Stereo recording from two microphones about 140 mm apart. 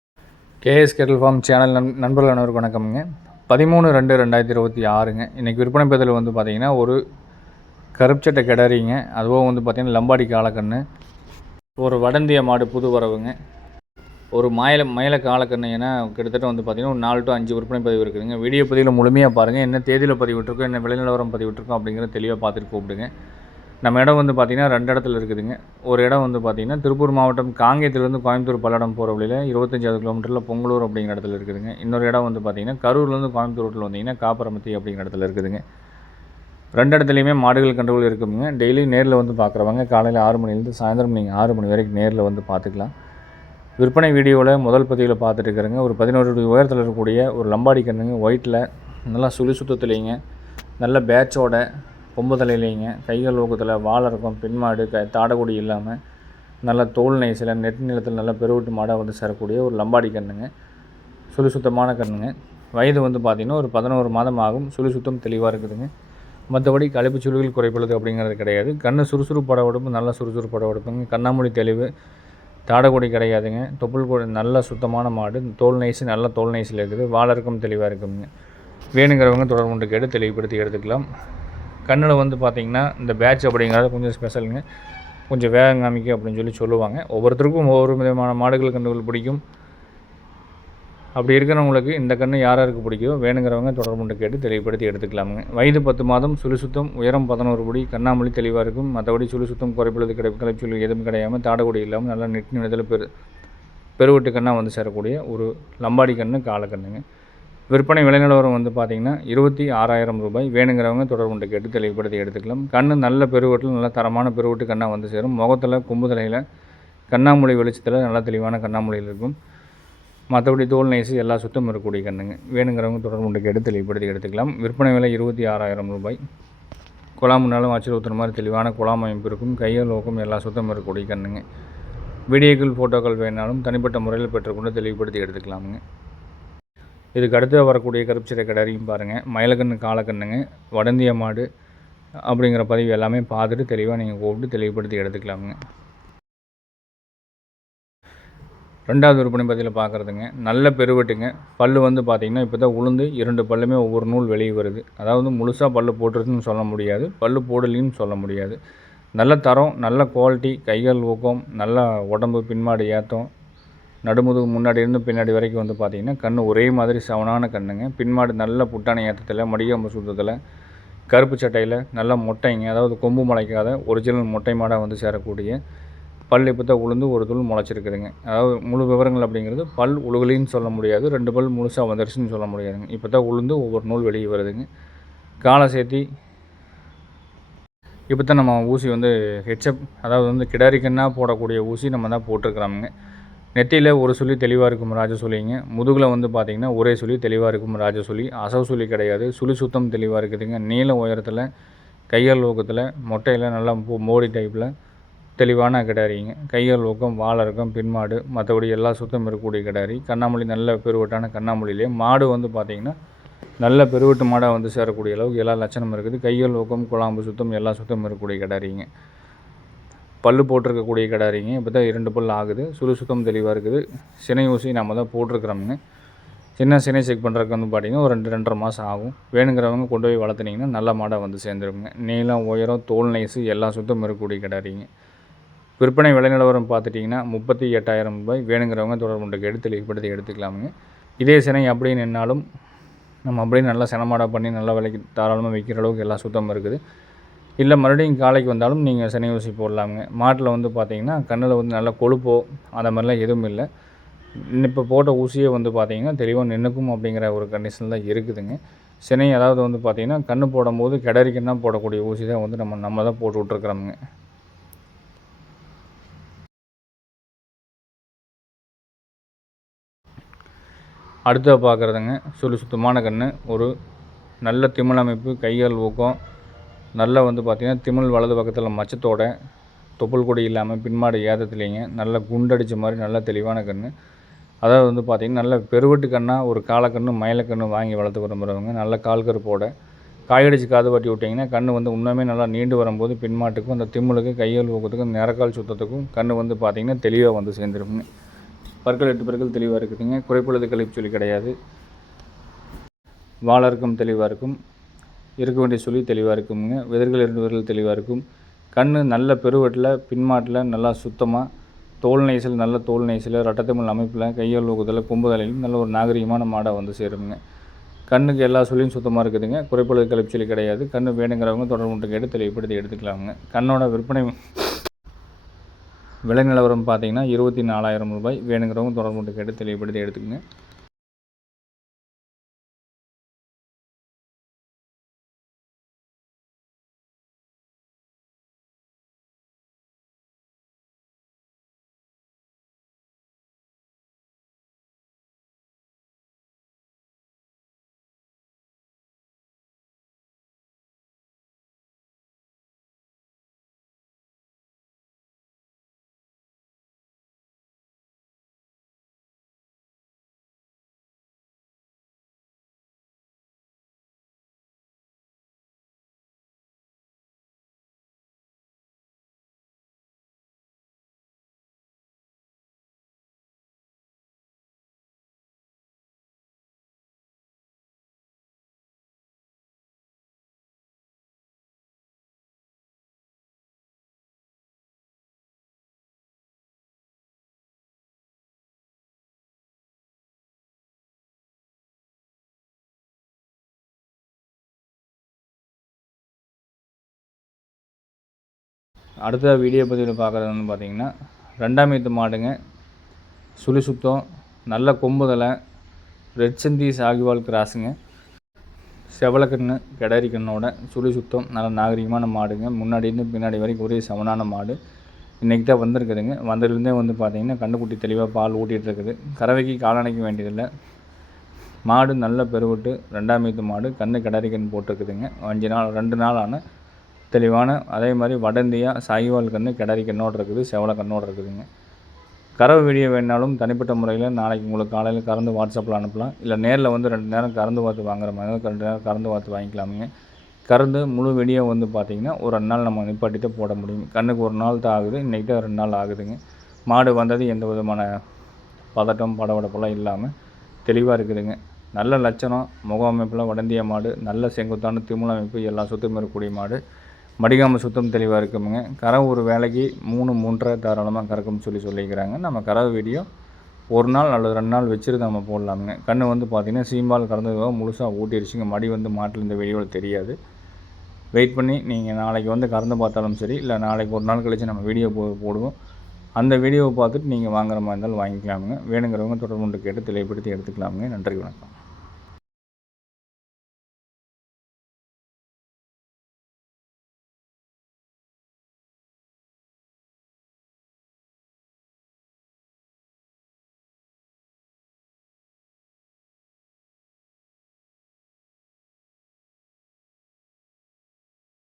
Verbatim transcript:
KS கேட்டல் form channel நண் நண்பர்கள் அனைவருக்கும் வணக்கம்ங்க. பதிமூணு ரெண்டு ரெண்டாயிரத்தி இருபத்தி ஆறுங்க. இன்றைக்கி விற்பனை பதில் வந்து பார்த்திங்கன்னா ஒரு கருப்புச்சட்டை கிடறிங்க, அதுவும் வந்து பார்த்திங்கன்னா லம்பாடி காலக்கண்ணு, ஒரு வடந்திய மாடு புது வரவுங்க, ஒரு மயில மயில காலக்கண்ணு. ஏன்னா கிட்டத்தட்ட வந்து பார்த்திங்கன்னா ஒரு நாலு டு அஞ்சு விற்பனை பதிவு இருக்குதுங்க. வீடியோ பதிவில் முழுமையாக பாருங்கள். என்ன தேதியில் பதிவிட்டிருக்கோம், என்ன விலை நிலவரம் பதிவிட்டிருக்கோம் அப்படிங்கிறத தெளிவாக பார்த்துட்டு கூப்பிடுங்க. நம்ம இடம் வந்து பார்த்திங்கன்னா ரெண்டு இடத்துல இருக்குதுங்க. ஒரு இடம் வந்து பார்த்திங்கன்னா திருப்பூர் மாவட்டம் காங்கேயத்துலேருந்து கோயம்புத்தூர் பல்லடம் போகிற வழியில் இருபத்தஞ்சாவது கிலோமீட்டரில் பொங்கலூர் அப்படிங்கிற இடத்துல இருக்குதுங்க. இன்னொரு இடம் வந்து பார்த்திங்கன்னா கரூர்லேருந்து கோயம்புத்தூர் ரோட்டில் வந்தீங்கன்னா காப்பரமத்தி அப்படிங்கிற இடத்துல இருக்குதுங்க. ரெண்டு இடத்துலையுமே மாடுகள் கண்டுகள் இருக்குதுங்க. டெய்லி நேரில் வந்து பார்க்குறவங்க காலையில் ஆறு மணிலேருந்து சாயந்தரம் நீங்கள் ஆறு மணி வரைக்கும் நேரில் வந்து பார்த்துக்கலாம். விற்பனை வீடியோவில் முதல் பதிவில் பார்த்துட்டு இருக்கிறேங்க. ஒரு பதினோரு அடி உயரத்தில் இருக்கக்கூடிய ஒரு லம்பாடி கண்ணுங்க, ஒயிட்டில் நல்லா சுழி சுத்தத்துலேங்க, நல்ல பேட்சோட கொம்பு தலையிலேங்க, கைகள் ஊக்கத்தில் வாழை இருக்கும், பின்மாடு க தாடகுடி இல்லாமல் நல்ல தோல் நெய்சில் நெட் நிலத்தில் நல்ல பெருவிட்டு மாடாக வந்து சேரக்கூடிய ஒரு லம்பாடி கண்ணுங்க, சுழி சுத்தமான கண்ணுங்க. வயது வந்து பார்த்திங்கன்னா ஒரு பதினோரு மாதம் ஆகும். சுழி சுத்தம் தெளிவாக இருக்குதுங்க. மற்றபடி கழிப்பு சுழிகள் குறைப்படுது அப்படிங்கிறது கிடையாது. கண்ணு சுறுசுறுப்பட உடம்பு நல்ல சுறுசுறுப்பட உடம்புங்க. கண்ணாமொழி தெளிவு, தாடகுடி கிடையாதுங்க. தொப்புள் கூட நல்ல சுத்தமான மாடு, தோல் நெய்ஸு நல்ல தோல் நெய்ஸில் இருக்குது. வாழருக்கும் தெளிவாக இருக்குதுங்க. வேணுங்கிறவங்க தொடர்பு கொண்டு கேட்டு தெளிவுபடுத்தி எடுத்துக்கலாம். கண்ணில் வந்து பார்த்திங்கன்னா இந்த பேட்ச் அப்படிங்கிறது கொஞ்சம் ஸ்பெஷலுங்க. கொஞ்சம் வேகம் காமிக்க அப்படின்னு சொல்லி சொல்லுவாங்க. ஒவ்வொருத்தருக்கும் ஒவ்வொரு விதமான மாடுகள் கண்ணுகள் பிடிக்கும். அப்படி இருக்கிறவங்களுக்கு இந்த கண்ணு யாராருக்கு பிடிக்குதோ வேணுங்கிறவங்க தொடர்பு கொண்டு கேட்டு தெளிவுபடுத்தி எடுத்துக்கலாமுங்க. வயது பத்து மாதம், சுழி சுத்தம், உயரம் பதினோரு படி, கண்ணாமொழி தெளிவாக இருக்கும். மற்றபடி சுழி சுத்தம் குறைப்படுறது கிடை கலைச்சொல்லி எதுவும் கிடையாமல் தாடகுடி இல்லாமல் நல்லா நெட் நிலத்தில் பெரு பெருவெட்டு கண்ணாக வந்து சேரக்கூடிய ஒரு லம்பாடி கண்ணு காலக்கண்ணுங்க. விற்பனை விலை நிலவரம் வந்து பார்த்திங்கன்னா இருபத்தி ஆறாயிரம் ரூபாய். வேணுங்கிறவங்க தொடர்பு கொண்டு கேட்டு தெளிவுபடுத்தி எடுத்துக்கலாம். கண்ணு நல்ல பெருவட்டில் நல்ல தரமான பெருவட்டு கண்ணாக வந்து சேரும். முகத்தில் கொம்பு தலையில் கண்ணாமொழி வெளிச்சத்தில் நல்லா தெளிவான கண்ணாமொழியில் இருக்கும். மற்றபடி தோல் நெய்ஸு எல்லா சுத்தம் இருக்கக்கூடிய கண்ணுங்க. வேணுங்கிறவங்க தொடர்பு கொண்டு கேட்டு தெளிவுபடுத்தி எடுத்துக்கலாம். விற்பனை விலை இருபத்தி ஆறாயிரம் ரூபாய். குழாமுன்னாலும் வச்சு ஊற்றுற மாதிரி தெளிவான குழாம் அமைப்பு இருக்கும். கையில் நோக்கம் எல்லா சுத்தம் இருக்கக்கூடிய கண்ணுங்க. வீடியோக்கள் ஃபோட்டோக்கள் வேணாலும் தனிப்பட்ட முறையில் பெற்றுக்கொண்டு தெளிவுபடுத்தி எடுத்துக்கலாமுங்க. இதுக்கு அடுத்து வரக்கூடிய கருப்புச்சட்டை கிடறியும் பாருங்கள். மயிலக்கண்ணு காலக்கண்ணுங்க, வடந்திய மாடு அப்படிங்கிற பதிவு எல்லாமே பார்த்துட்டு தெளிவாக நீங்கள் கூப்பிட்டு தெளிவுபடுத்தி எடுத்துக்கலாமுங்க. ரெண்டாவது விற்பனை பதிவில் பார்க்குறதுங்க, நல்ல பெருவெட்டுங்க. பல் வந்து பார்த்திங்கன்னா இப்போ தான் உளுந்து இரண்டு பல்லுமே ஒவ்வொரு நூல் வெளியே வருது. அதாவது முழுசாக பல் போட்டுருதுன்னு சொல்ல முடியாது, பல் போடலின்னு சொல்ல முடியாது. நல்ல தரம், நல்ல குவாலிட்டி, கைகள் ஊக்கம், நல்ல உடம்பு, பின்மாடு ஏற்றம், நடுமுதுகு முன்னாடி இருந்து பின்னாடி வரைக்கும் வந்து பார்த்திங்கன்னா கண் ஒரே மாதிரி சவனான கண்ணுங்க. பின்மாடு நல்ல புட்டான ஏற்றத்தில், மடிகம்பு சுத்தத்தில், கருப்பு சட்டையில் நல்ல மொட்டைங்க. அதாவது கொம்பு முளைக்காத ஒரிஜினல் மொட்டை மாடாக வந்து சேரக்கூடிய பல் இப்போ தான் உளுந்து ஒரு தூள் முளைச்சிருக்குதுங்க. அதாவது முழு விவரங்கள் அப்படிங்கிறது பல் உழுகலின்னு சொல்ல முடியாது, ரெண்டு பல் முழுசாக வந்துருச்சுன்னு சொல்ல முடியாதுங்க. இப்போ தான் உளுந்து ஒவ்வொரு நூல் வெளியே வருதுங்க. காலை சேர்த்தி இப்போ தான் நம்ம ஊசி வந்து ஹெச்எப், அதாவது வந்து கிடாரிக்கண்ணாக போடக்கூடிய ஊசி நம்ம தான் போட்டிருக்கிறாமுங்க. நெத்தியில் ஒரு சொல்லி தெளிவாக இருக்கும் ராஜ சொல்லிங்க. முதுகில் வந்து பார்த்திங்கன்னா ஒரே சொல்லி தெளிவாக இருக்கும் ராஜ சொல்லி. அசவு சொல்லி கிடையாது, சுழி சுத்தம் தெளிவாக இருக்குதுங்க. நீள உயரத்தில், கையால் ஊக்கத்தில், மொட்டையில் நல்லா மோடி டைப்பில் தெளிவான கிடாரிங்க. கையால் ஊக்கம், வாழை இருக்கும், பின்மாடு, மற்றபடி எல்லா சுத்தம் இருக்கக்கூடிய கிடாரி. கண்ணாமொழி நல்ல பெருவட்டான கண்ணாமொழியிலே. மாடு வந்து பார்த்திங்கன்னா நல்ல பெருவட்டு மாடாக வந்து சேரக்கூடிய அளவுக்கு எல்லா லட்சணம் இருக்குது. கையால் ஊக்கம், குழாம்பு சுத்தம், எல்லா சுத்தம் இருக்கக்கூடிய கிடாரிங்க. பல் போட்டிருக்கக்கூடிய கிடாரிங்க. இப்போ தான் இரண்டு பல் ஆகுது. சுழி சுத்தம் தெளிவாக இருக்குது. சினை ஊசி நம்ம தான் போட்டிருக்கிறோமுங்க. சின்ன சினை செக் பண்ணுறதுக்கு வந்து பார்த்திங்கன்னா ஒரு ரெண்டு ரெண்டரை மாதம் ஆகும். வேணுங்கிறவங்க கொண்டு போய் வளர்த்துனிங்கன்னா நல்ல மாடாக வந்து சேர்ந்துருக்குங்க. நீளம், உயரம், தோல் நெய்ஸு எல்லா சுத்தம் இருக்கக்கூடிய கிடாரிங்க. விற்பனை விலை நிலவரம் பார்த்துட்டிங்கன்னா முப்பத்தி எட்டாயிரம் ரூபாய். வேணுங்கிறவங்க தொடர்பு கொண்டு கேட்டு தெளிவுபடுத்தி எடுத்துக்கலாமுங்க. இதே சினை அப்படியே நின்னாலும் நம்ம அப்படியே நல்லா சினமாடாக பண்ணி நல்ல விலைக்கு தாராளமாக விற்கிற அளவுக்கு எல்லா சுத்தம் இருக்குது. இல்லை மறுபடியும் காலைக்கு வந்தாலும் நீங்கள் சனி ஊசி போடலாமுங்க. மாட்டில் வந்து பார்த்திங்கன்னா கண்ணில் வந்து நல்லா கொழுப்போ அந்த மாதிரிலாம் எதுவும் இல்லை. இப்போ போட்ட ஊசியே வந்து பார்த்திங்கன்னா தெளிவாக நின்றுக்கும் அப்படிங்கிற ஒரு கண்டிஷன் தான் இருக்குதுங்க. சினை அதாவது வந்து பார்த்திங்கன்னா கண்ணு போடும்போது கிடரிக்கன்னா போடக்கூடிய ஊசி தான் வந்து நம்ம நம்ம தான் போட்டு விட்ருக்குறோமுங்க. அடுத்த பார்க்குறதுங்க சுழி சுத்தமான கன்று. ஒரு நல்ல திமிழ் அமைப்பு, கைகால் ஊக்கம், நல்ல வந்து பார்த்திங்கன்னா திமிழ் வலது பக்கத்தில் மச்சத்தோட, தொப்புள் கொடி இல்லாமல், பின்மாடு ஏதத்துலேங்க நல்ல குண்டடித்த மாதிரி நல்ல தெளிவான கன்று. அதாவது வந்து பார்த்திங்கன்னா நல்ல பெருவெட்டு கண்ணாக ஒரு காலக்கன்று மயிலக்கன்று வாங்கி வளர்த்து விரும்புகிறவங்க நல்ல கால் கருப்போட காயடிச்சு காது வாட்டி விட்டிங்கன்னா கன்று வந்து இன்னுமே நல்லா நீண்டு வரும்போது பின்மாட்டுக்கும் அந்த திம்முளுக்கு கையால் ஊக்கத்துக்கும் நிறக்கால் சுத்தத்துக்கும் கன்று வந்து பார்த்திங்கன்னா தெளிவாக வந்து சேர்ந்துருக்குங்க. பற்கள் எட்டு பற்கள் தெளிவாக இருக்குதுங்க. குறைப்புள்ளது கழிப்பு சொல்லி கிடையாது. வாழர்க்கம் தெளிவாக இருக்கும். இருக்க வேண்டிய சொல்லி தெளிவாக இருக்குங்க. விதர்கள் இரண்டு விதர்கள் தெளிவாக இருக்கும். கன்று நல்ல பெருவெட்டில் பின்மாட்டில் நல்லா சுத்தமாக தோல் நெய்சல், நல்ல தோல் நெய்சல், ரட்டத்தமிழ் அமைப்பில், கையால் ஊக்கத்தில், கொம்புதலையும் நல்ல ஒரு நாகரிகமான மாடாக வந்து சேருங்க. கண்ணுக்கு எல்லா சொல்லியும் சுத்தமாக இருக்குதுங்க. குறைப்பொழுது கழிச்சொல்லி கிடையாது. கன்று வேணுங்கிறவங்க தொடர்பு கொண்டு கேட்டு தெளிவுபடுத்தி எடுத்துக்கலாமுங்க. கண்ணோட விற்பனை விலை நிலவரம் பார்த்தீங்கன்னா இருபத்தி நாலாயிரம் ரூபாய். வேணுங்கிறவங்க தொடர்பு கொண்டு கேட்டு தெளிவுபடுத்தி எடுத்துக்கங்க. அடுத்த வீடியோ பதிவில் பார்க்குறதுன்னு பார்த்தீங்கன்னா ரெண்டாம் ஈத்து மாடுங்க. சுழி சுத்தம், நல்ல கொம்புதலை, ரெட் செந்தி சாகிவால் கிராஸுங்க. செவலக்கண்ணு கெடாரி கண்ணோட சுழி சுத்தம், நல்ல நாகரிகமான மாடுங்க. முன்னாடிருந்து பின்னாடி வரைக்கும் ஒரே சமனான மாடு. இன்றைக்கி தான் வந்திருக்குதுங்க. வந்ததுலேருந்தே வந்து பார்த்திங்கன்னா கண்டுக்குட்டி தெளிவாக பால் ஊட்டிகிட்ருக்குது. கறவைக்கு காலணைக்க வேண்டியதில்லை. மாடு நல்ல பெருவிட்டு ரெண்டாம் ஈத்து மாடு. கண்ணு கெடாரி கண் போட்டிருக்குதுங்க. அஞ்சு நாள் ரெண்டு நாள் ஆன தெளிவான, அதே மாதிரி வடந்தியாக சாகிவால் கன்று கெடாரி கண்ணோடு இருக்குது, செவலை கண்ணோடு இருக்குதுங்க. கறவை வீடியோ வேணாலும் தனிப்பட்ட முறையில் நாளைக்கு உங்களுக்கு காலையில் கறந்து வாட்ஸ்அப்பில் அனுப்பலாம். இல்லை நேரில் வந்து ரெண்டு நேரம் கறந்து பார்த்து வாங்குற மாதிரி ரெண்டு நேரம் கறந்து பார்த்து வாங்கிக்கலாமுங்க. கறந்து முழு வீடியோ வந்து பார்த்திங்கன்னா ஒரு ரெண்டு நாள் நம்ம நிப்பாட்டிட்டு போட முடியும். கண்ணுக்கு ஒரு நாள் தான் ஆகுது, இன்றைக்கி தான் ரெண்டு நாள் ஆகுதுங்க. மாடு வந்தது எந்த விதமான பதட்டம் படவடப்பெல்லாம் இல்லாமல் தெளிவாக இருக்குதுங்க. நல்ல லட்சணம், முக அமைப்பில் வடந்திய மாடு, நல்ல செங்குத்தான திமுல் அமைப்பு, எல்லா சுத்தமும் இருக்கக்கூடிய மாடு. மடிகாம சுத்தம் தெளிவாக இருக்குமுங்க. கறவை ஒரு வேலைக்கு மூணு மூன்றரை தாராளமாக கறக்கும்னு சொல்லி சொல்லிக்கிறாங்க. நம்ம கறவை வீடியோ ஒரு நாள் அல்லது ரெண்டு நாள் வச்சுருந்து நம்ம போடலாமுங்க. கன்று வந்து பார்த்திங்கன்னா சீம்பால் கறந்ததுக்காக முழுசாக ஊட்டிடுச்சுங்க. மடி வந்து மாட்டில் இந்த வீடியோவில் தெரியாது. வெயிட் பண்ணி நீங்கள் நாளைக்கு வந்து கறந்து பார்த்தாலும் சரி, இல்லை நாளைக்கு ஒரு நாள் கழித்து நம்ம வீடியோ போ போடுவோம் அந்த வீடியோவை பார்த்துட்டு நீங்கள் வாங்குற மாதிரி இருந்தாலும் வாங்கிக்கலாமுங்க. வேணுங்கிறவங்க தொடர்பு கொண்டு கேட்டு தெளிவுபடுத்தி எடுத்துக்கலாமுங்க. நன்றி, வணக்கம்.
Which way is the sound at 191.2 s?
Centre (ahead or behind).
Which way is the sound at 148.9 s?
5° left (ahead or behind).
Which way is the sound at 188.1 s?
5° left (ahead or behind).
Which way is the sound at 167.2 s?
5° left (ahead or behind).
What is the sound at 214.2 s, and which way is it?
Speech, centre (ahead or behind).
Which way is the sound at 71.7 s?
Centre (ahead or behind).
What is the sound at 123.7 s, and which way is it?
Speech, 10° left (ahead or behind).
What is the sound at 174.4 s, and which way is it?
A man's voice, 5° left (ahead or behind).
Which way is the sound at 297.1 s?
20° right (ahead or behind).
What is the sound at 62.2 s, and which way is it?
Speech, centre (ahead or behind).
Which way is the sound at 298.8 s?
10° right (ahead or behind).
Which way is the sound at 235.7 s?
Centre (ahead or behind).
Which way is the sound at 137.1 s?
10° left (ahead or behind).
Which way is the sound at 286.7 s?
Centre (ahead or behind).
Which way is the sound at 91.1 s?
5° left (ahead or behind).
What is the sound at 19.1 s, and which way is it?
Speech, 40° left (ahead or behind).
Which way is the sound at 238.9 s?
Centre (ahead or behind).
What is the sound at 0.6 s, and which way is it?
Speech, 5° left (ahead or behind).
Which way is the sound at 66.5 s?
10° right (ahead or behind).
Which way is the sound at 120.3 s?
5° left (ahead or behind).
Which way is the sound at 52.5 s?
10° right (ahead or behind).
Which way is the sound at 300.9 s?
15° left (ahead or behind).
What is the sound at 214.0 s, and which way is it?
Speech, 10° left (ahead or behind).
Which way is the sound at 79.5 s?
10° right (ahead or behind).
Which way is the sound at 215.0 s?
Centre (ahead or behind).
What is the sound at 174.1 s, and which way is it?
Speech, 10° right (ahead or behind).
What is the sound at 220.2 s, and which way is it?
Speech, 5° left (ahead or behind).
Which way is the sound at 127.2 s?
5° left (ahead or behind).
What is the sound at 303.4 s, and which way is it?
Speech, 5° left (ahead or behind).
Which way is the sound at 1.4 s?
35° left (ahead or behind).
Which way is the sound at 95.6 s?
5° left (ahead or behind).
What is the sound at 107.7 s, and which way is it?
A man's voice, centre (ahead or behind).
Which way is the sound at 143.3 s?
10° left (ahead or behind).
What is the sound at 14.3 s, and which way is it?
Speech, 5° right (ahead or behind).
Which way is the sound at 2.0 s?
20° left (ahead or behind).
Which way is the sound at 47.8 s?
15° left (ahead or behind).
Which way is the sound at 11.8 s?
Centre (ahead or behind).